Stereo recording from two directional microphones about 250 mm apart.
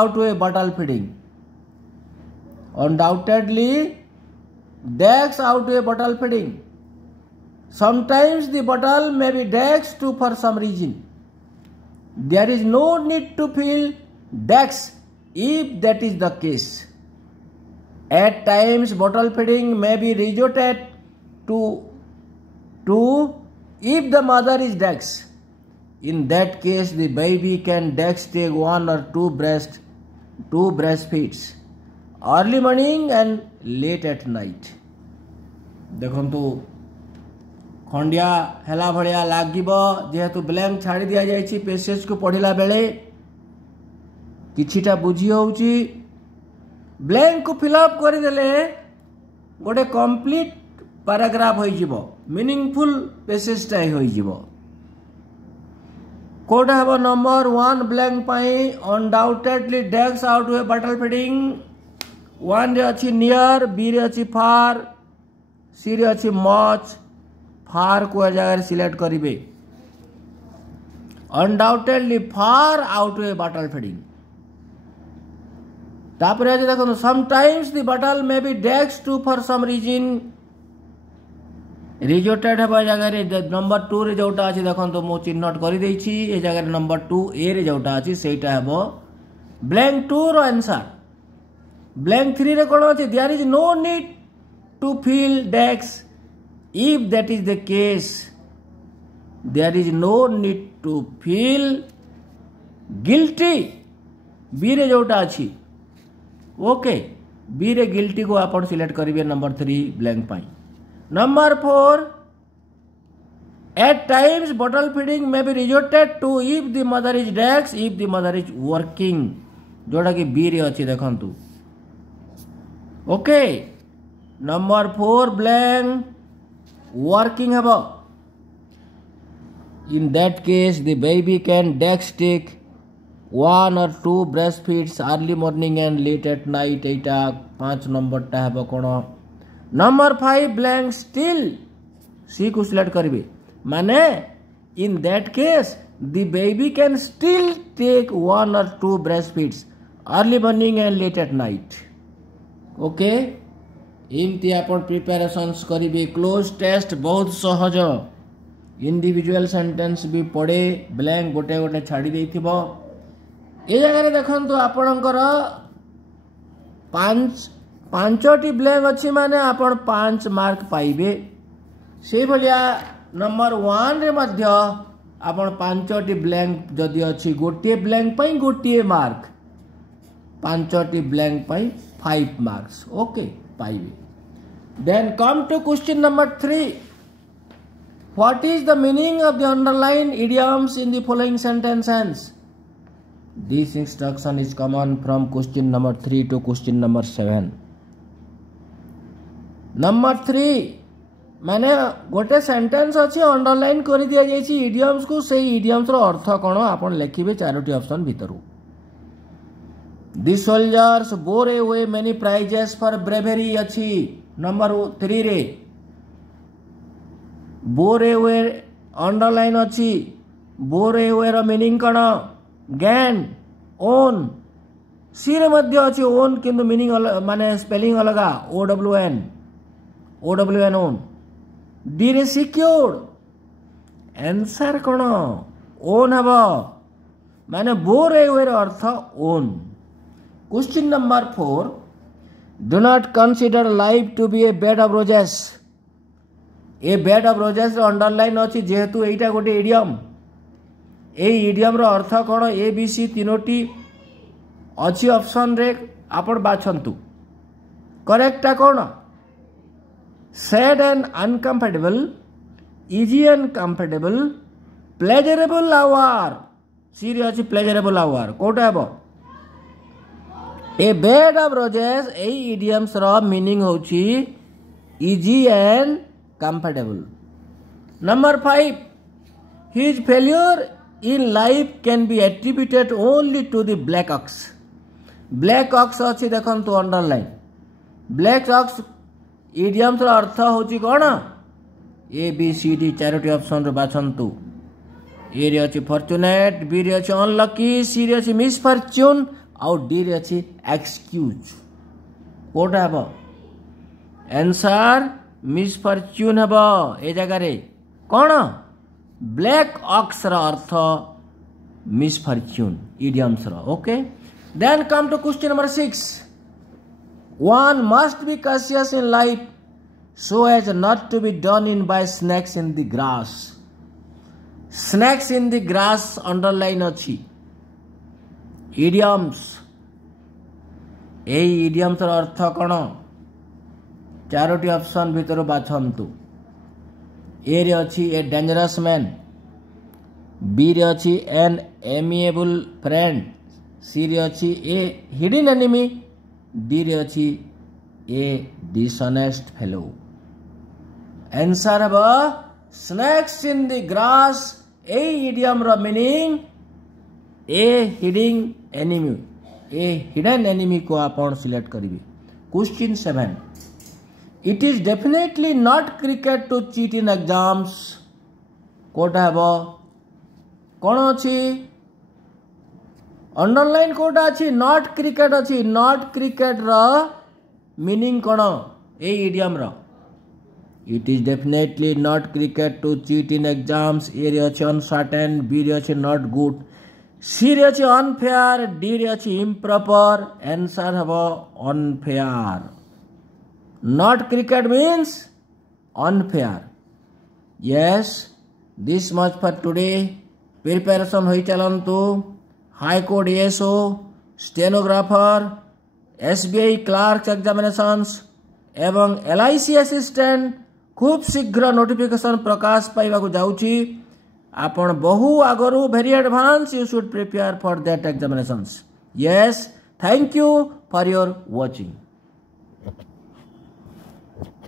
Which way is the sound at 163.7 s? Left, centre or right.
Centre.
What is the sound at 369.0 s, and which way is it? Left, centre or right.
A woman's voice, centre.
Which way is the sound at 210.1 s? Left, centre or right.
Centre.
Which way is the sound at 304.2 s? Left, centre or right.
Centre.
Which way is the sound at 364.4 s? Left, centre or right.
Centre.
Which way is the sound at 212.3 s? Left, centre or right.
Centre.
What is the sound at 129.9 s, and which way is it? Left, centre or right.
Speech, centre.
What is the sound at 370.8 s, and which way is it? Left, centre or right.
A woman's voice, centre.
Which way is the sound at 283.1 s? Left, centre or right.
Centre.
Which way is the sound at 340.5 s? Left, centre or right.
Centre.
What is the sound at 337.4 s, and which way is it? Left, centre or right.
Speech, centre.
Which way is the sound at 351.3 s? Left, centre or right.
Centre.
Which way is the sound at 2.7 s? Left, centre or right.
Centre.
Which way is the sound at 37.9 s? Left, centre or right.
Centre.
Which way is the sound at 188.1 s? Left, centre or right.
Centre.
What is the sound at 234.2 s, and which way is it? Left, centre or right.
A woman's voice, centre.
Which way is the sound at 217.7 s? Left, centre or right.
Centre.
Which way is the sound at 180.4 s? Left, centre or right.
Centre.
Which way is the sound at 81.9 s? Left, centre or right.
Centre.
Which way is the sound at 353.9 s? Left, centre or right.
Centre.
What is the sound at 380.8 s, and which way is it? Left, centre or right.
Speech, centre.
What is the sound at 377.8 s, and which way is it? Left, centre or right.
Speech, centre.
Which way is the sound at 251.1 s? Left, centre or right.
Centre.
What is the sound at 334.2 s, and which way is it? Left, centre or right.
Speech, centre.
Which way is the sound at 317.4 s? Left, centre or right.
Centre.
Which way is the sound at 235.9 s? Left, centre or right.
Centre.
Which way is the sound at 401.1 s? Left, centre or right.
Centre.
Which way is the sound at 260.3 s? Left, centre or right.
Centre.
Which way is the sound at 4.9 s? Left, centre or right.
Centre.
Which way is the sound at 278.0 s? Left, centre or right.
Centre.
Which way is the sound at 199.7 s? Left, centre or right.
Centre.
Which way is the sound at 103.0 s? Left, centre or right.
Centre.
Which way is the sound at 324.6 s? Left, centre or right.
Centre.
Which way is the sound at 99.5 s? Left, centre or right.
Centre.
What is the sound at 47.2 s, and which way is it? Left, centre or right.
A man's voice, centre.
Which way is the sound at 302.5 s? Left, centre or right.
Centre.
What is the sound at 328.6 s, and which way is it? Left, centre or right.
Speech, centre.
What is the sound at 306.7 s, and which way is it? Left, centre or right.
Speech, centre.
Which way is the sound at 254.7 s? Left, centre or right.
Centre.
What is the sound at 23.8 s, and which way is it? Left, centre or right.
A man's voice, centre.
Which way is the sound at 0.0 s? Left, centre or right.
Centre.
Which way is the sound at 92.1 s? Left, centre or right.
Centre.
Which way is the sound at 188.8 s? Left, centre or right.
Centre.